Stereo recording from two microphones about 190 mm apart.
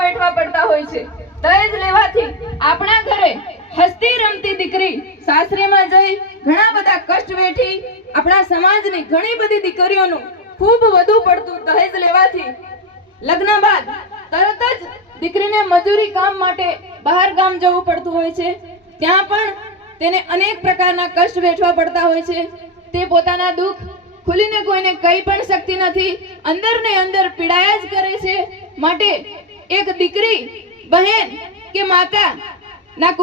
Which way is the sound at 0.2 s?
10° left (ahead or behind).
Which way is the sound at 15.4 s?
20° right (ahead or behind).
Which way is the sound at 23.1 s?
45° right (ahead or behind).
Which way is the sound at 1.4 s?
15° left (ahead or behind).